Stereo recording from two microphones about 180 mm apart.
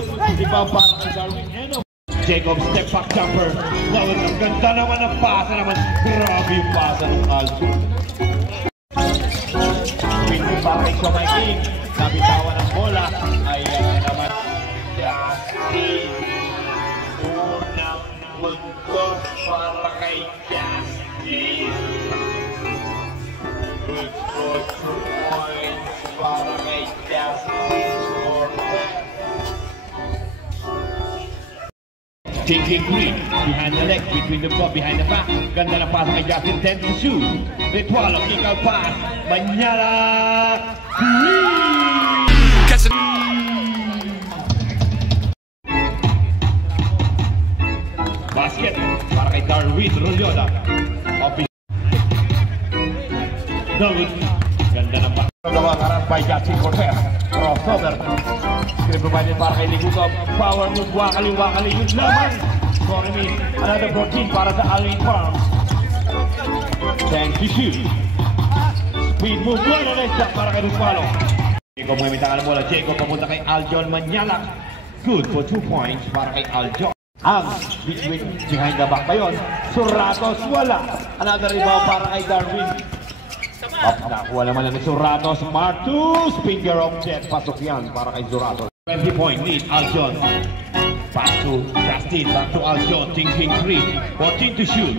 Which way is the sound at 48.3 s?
60° right (ahead or behind).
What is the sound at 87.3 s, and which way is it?
Speech, 30° left (ahead or behind).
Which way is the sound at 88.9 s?
65° right (ahead or behind).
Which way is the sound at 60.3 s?
15° left (ahead or behind).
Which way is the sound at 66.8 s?
35° left (ahead or behind).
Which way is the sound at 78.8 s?
15° left (ahead or behind).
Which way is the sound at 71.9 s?
60° right (ahead or behind).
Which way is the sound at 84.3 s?
20° left (ahead or behind).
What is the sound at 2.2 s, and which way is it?
Speech, 65° right (ahead or behind).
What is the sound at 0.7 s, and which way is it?
Speech, 30° left (ahead or behind).